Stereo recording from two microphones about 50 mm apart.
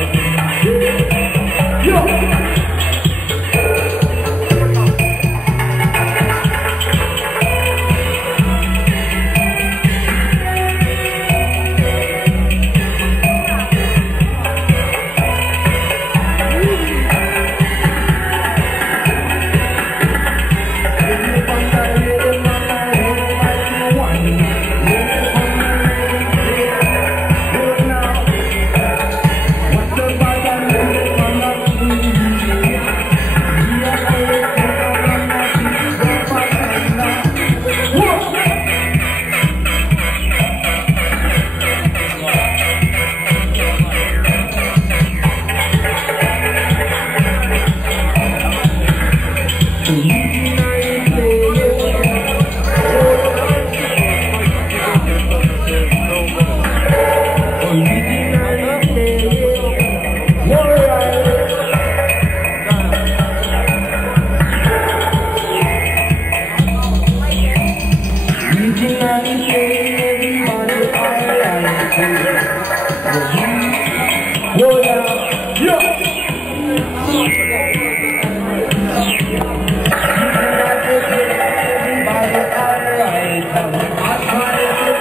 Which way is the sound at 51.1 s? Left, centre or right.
Centre.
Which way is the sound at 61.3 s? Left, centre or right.
Centre.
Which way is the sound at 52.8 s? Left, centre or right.
Centre.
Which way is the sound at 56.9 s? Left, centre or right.
Centre.